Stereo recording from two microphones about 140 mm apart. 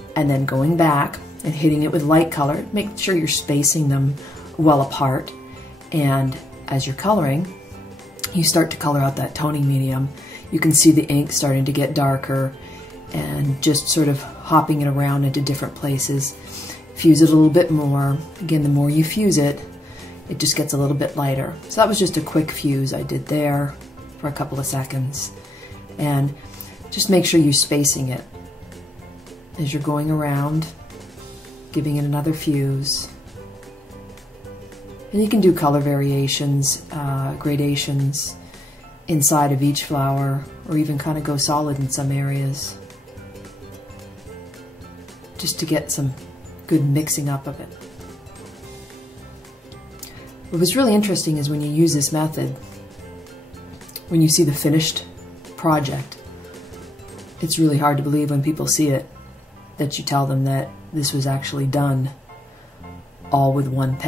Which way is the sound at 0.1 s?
20° left (ahead or behind).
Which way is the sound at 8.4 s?
20° left (ahead or behind).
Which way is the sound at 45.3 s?
20° left (ahead or behind).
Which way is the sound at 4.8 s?
20° left (ahead or behind).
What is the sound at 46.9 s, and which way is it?
Speech, 25° left (ahead or behind).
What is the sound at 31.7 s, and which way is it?
Speech, 20° left (ahead or behind).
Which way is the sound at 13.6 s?
25° left (ahead or behind).